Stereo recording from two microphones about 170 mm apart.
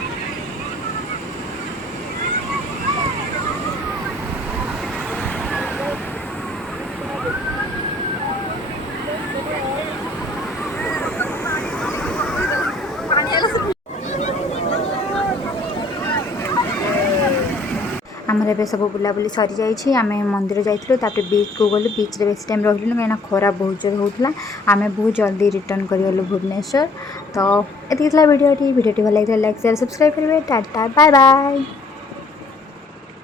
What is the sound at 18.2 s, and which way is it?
A woman's voice, 20° left (ahead or behind).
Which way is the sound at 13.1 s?
25° left (ahead or behind).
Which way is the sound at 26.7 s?
15° left (ahead or behind).